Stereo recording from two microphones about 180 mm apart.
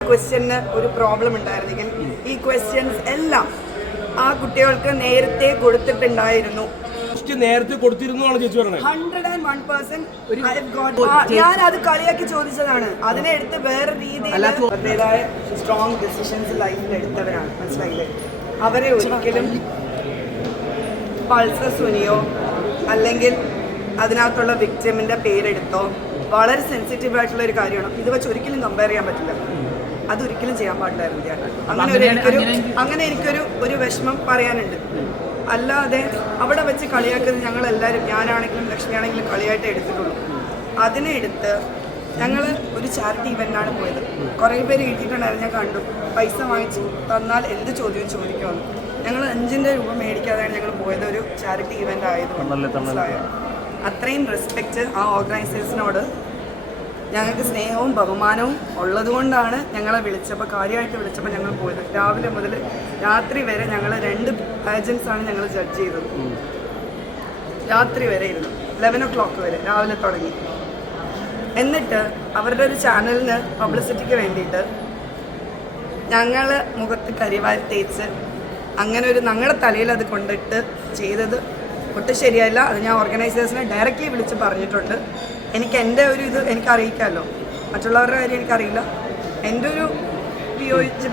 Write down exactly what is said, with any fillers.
Question ഒരു problem ഉണ്ടായിരുന്നെങ്കിൽ ഈ ക്വസ്റ്റ്യൻസ് എല്ലാം ആ കുട്ടികൾക്ക് നേരത്തെ കൊടുത്തിട്ടുണ്ടായിരുന്നു. നേരത്തെ കൊടുത്തിരുന്നു ഹൺഡ്രഡ് ആൻഡ് വൺ പെർസെന്റ് ഞാൻ അത് കളിയാക്കി ചോദിച്ചതാണ്. അതിനെ എടുത്ത് വേറെ രീതിയിൽ അവരുടേതായ സ്ട്രോങ് ഡിസിഷൻസ് ലൈഫിൽ എടുത്തവരാണ്. മനസ്സിലായില്ലേ? അവരെ ഒരിക്കലും പൾസർ സുനിയോ അല്ലെങ്കിൽ അതിനകത്തുള്ള വിക്ടിമിന്റെ പേരെടുത്തോ വളരെ സെൻസിറ്റീവ് ആയിട്ടുള്ള ഒരു കാര്യമാണ്. ഇത് വെച്ച് ഒരിക്കലും കമ്പയർ ചെയ്യാൻ പറ്റില്ല. അതൊരിക്കലും ചെയ്യാൻ പാടില്ലായിരുന്നു ചേട്ടാ. അങ്ങനെ ഒരു എനിക്കൊരു അങ്ങനെ എനിക്കൊരു ഒരു വിഷമം പറയാനുണ്ട്. അല്ലാതെ അവിടെ വെച്ച് കളിയാക്കുന്നത് ഞങ്ങൾ എല്ലാവരും, ഞാനാണെങ്കിലും ലക്ഷ്മിയാണെങ്കിലും കളിയായിട്ട് എടുത്തിട്ടുള്ളൂ. അതിനെ എടുത്ത് ഞങ്ങൾ ഒരു ചാരിറ്റി ഇവന്റാണ് പോയത്. കുറേ പേര് എഴുതിയിട്ടുണ്ടായിരുന്നു, ഞാൻ കണ്ടു. പൈസ വാങ്ങിച്ചു തന്നാൽ എന്ത് ചോദ്യവും ചോദിക്കുമെന്ന്. ഞങ്ങൾ അഞ്ചിൻ്റെ രൂപ മേടിക്കാതെയാണ് ഞങ്ങൾ പോയത്. ഒരു ചാരിറ്റി ഇവന്റ് ആയതുകൊണ്ട് മനസ്സിലായോ? അത്രയും റെസ്പെക്റ്റ് ആ ഓർഗനൈസേഴ്സിനോട് ഞങ്ങൾക്ക് സ്നേഹവും ബഹുമാനവും ഉള്ളതുകൊണ്ടാണ് ഞങ്ങളെ വിളിച്ചപ്പോൾ, കാര്യമായിട്ട് വിളിച്ചപ്പോൾ ഞങ്ങൾ പോയത്. രാവിലെ മുതൽ രാത്രി വരെ ഞങ്ങൾ രണ്ട് ഏജൻസാണ് ഞങ്ങൾ ജഡ്ജ് ചെയ്തത്. രാത്രി വരെ ഇരുന്നു, ലെവൻ ഒ ക്ലോക്ക് വരെ രാവിലെ തുടങ്ങി. എന്നിട്ട് അവരുടെ ഒരു ചാനലിന് പബ്ലിസിറ്റിക്ക് വേണ്ടിയിട്ട് ഞങ്ങൾ മുഖത്ത് കരിവാരി തേച്ച് അങ്ങനെ ഒരു ഞങ്ങളുടെ തലയിൽ അത് കൊണ്ടിട്ട് ചെയ്തത് ഒട്ടും ശരിയല്ല. അത് ഞാൻ ഓർഗനൈസേഴ്സിനെ ഡയറക്റ്റ്ലി വിളിച്ച് പറഞ്ഞിട്ടുണ്ട്. എനിക്ക് എൻ്റെ ഒരു ഇത് എനിക്ക് അറിയിക്കാമല്ലോ, മറ്റുള്ളവരുടെ കാര്യം എനിക്കറിയില്ല. എൻ്റെ ഒരു വിയോജിപ്പ്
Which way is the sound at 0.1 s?
15° left (ahead or behind).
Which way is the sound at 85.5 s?
Centre (ahead or behind).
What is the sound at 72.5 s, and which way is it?
A woman's voice, 10° left (ahead or behind).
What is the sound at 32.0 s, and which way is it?
A man's voice, 15° right (ahead or behind).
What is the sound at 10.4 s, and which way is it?
A woman's voice, 15° left (ahead or behind).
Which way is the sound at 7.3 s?
50° left (ahead or behind).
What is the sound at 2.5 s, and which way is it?
A woman's voice, 15° left (ahead or behind).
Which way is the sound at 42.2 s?
5° left (ahead or behind).